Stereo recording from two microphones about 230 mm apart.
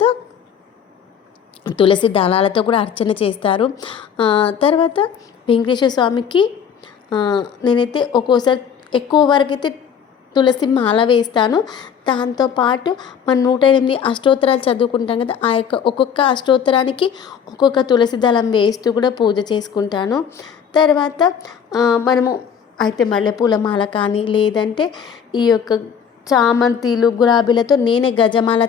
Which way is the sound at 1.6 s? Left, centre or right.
Left.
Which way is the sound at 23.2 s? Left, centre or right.
Centre.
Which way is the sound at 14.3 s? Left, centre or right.
Left.